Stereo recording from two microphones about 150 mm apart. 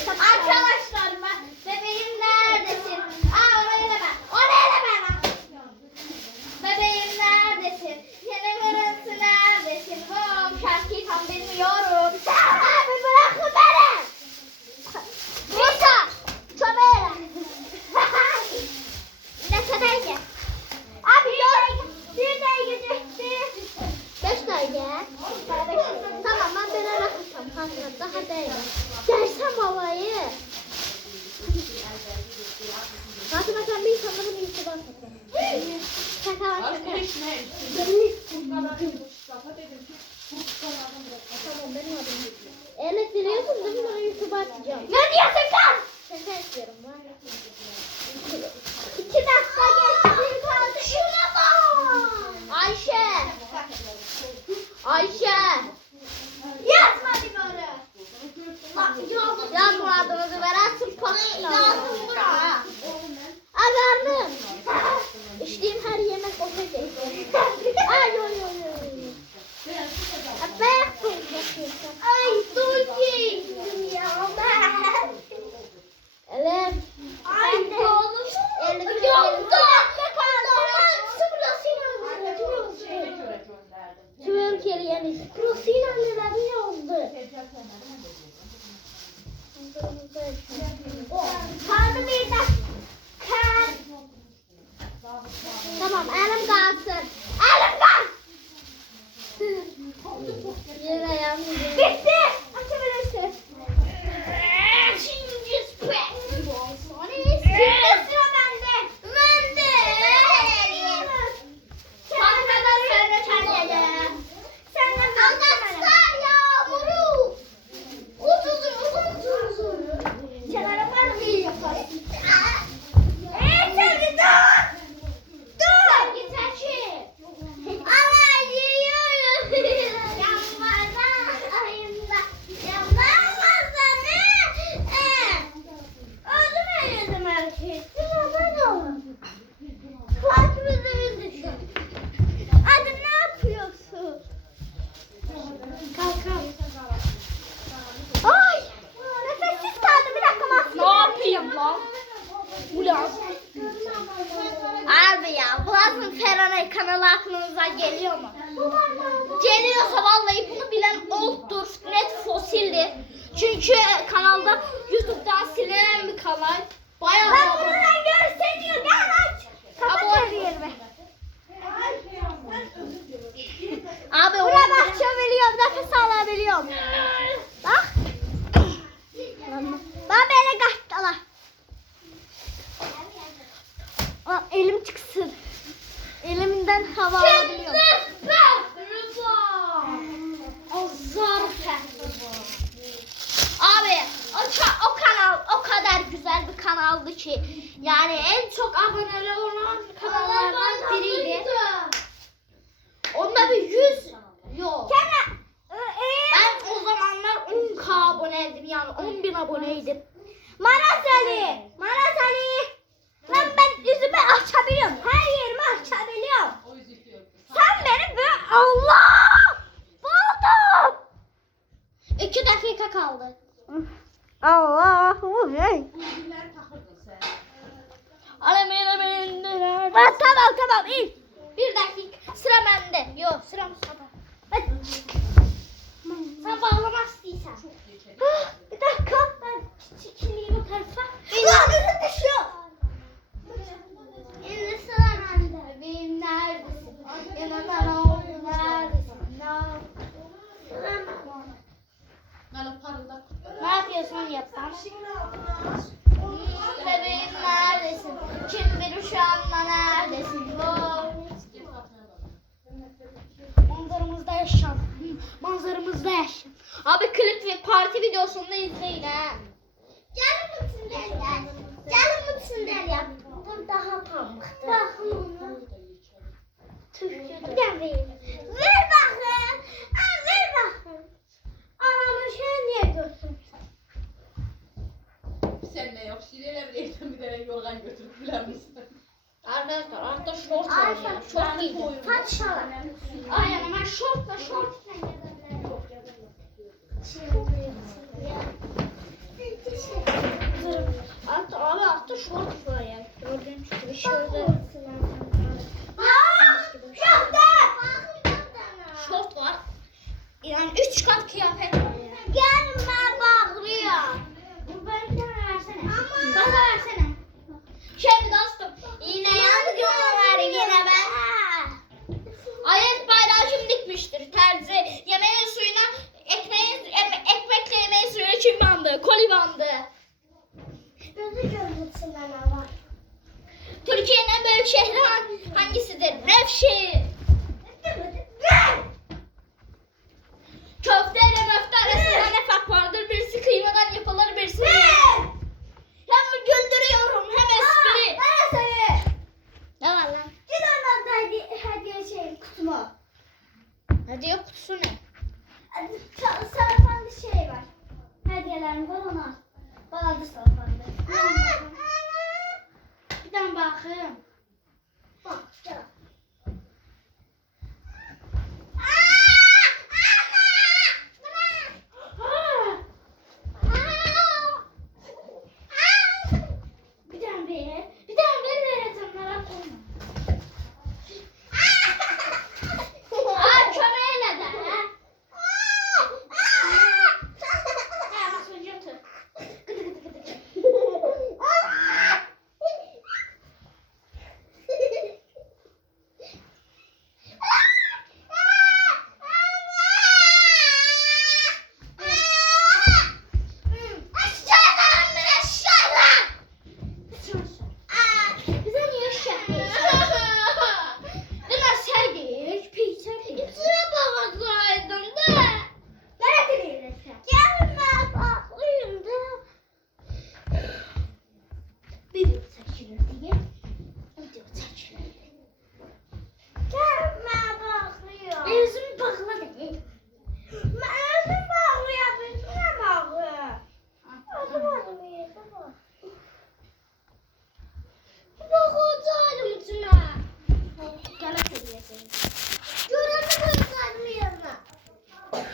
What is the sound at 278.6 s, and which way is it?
A child's voice, 20° right (ahead or behind).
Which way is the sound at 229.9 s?
5° left (ahead or behind).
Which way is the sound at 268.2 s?
15° right (ahead or behind).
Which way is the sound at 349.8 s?
40° right (ahead or behind).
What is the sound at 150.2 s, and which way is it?
Children playing, 5° right (ahead or behind).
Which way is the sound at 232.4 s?
15° right (ahead or behind).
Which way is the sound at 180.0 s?
Centre (ahead or behind).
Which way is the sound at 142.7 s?
10° right (ahead or behind).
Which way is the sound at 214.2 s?
Centre (ahead or behind).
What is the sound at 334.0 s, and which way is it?
A child's voice, 35° right (ahead or behind).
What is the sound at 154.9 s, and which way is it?
Child singing, 5° right (ahead or behind).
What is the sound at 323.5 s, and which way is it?
Child singing, 40° right (ahead or behind).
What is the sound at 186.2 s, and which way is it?
Child singing, centre (ahead or behind).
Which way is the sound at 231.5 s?
15° right (ahead or behind).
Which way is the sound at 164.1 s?
15° right (ahead or behind).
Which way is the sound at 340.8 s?
20° right (ahead or behind).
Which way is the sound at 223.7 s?
5° left (ahead or behind).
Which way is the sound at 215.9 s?
10° right (ahead or behind).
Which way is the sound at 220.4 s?
Centre (ahead or behind).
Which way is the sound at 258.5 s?
15° right (ahead or behind).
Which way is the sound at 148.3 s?
5° right (ahead or behind).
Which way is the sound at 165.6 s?
10° right (ahead or behind).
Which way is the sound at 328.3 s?
55° right (ahead or behind).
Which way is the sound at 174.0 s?
5° right (ahead or behind).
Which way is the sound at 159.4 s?
10° right (ahead or behind).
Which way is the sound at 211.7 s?
10° right (ahead or behind).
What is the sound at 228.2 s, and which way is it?
Child singing, 30° right (ahead or behind).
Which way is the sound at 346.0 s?
35° right (ahead or behind).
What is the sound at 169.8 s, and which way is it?
Children playing, 10° right (ahead or behind).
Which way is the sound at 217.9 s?
Centre (ahead or behind).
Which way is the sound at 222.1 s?
30° right (ahead or behind).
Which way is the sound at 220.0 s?
Centre (ahead or behind).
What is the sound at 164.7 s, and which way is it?
Children playing, 15° right (ahead or behind).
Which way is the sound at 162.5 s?
10° right (ahead or behind).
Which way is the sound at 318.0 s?
40° right (ahead or behind).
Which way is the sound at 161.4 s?
5° right (ahead or behind).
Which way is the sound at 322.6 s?
30° right (ahead or behind).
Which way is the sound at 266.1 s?
5° right (ahead or behind).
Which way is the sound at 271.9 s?
15° right (ahead or behind).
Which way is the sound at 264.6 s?
15° right (ahead or behind).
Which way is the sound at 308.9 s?
35° right (ahead or behind).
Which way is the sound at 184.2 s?
Centre (ahead or behind).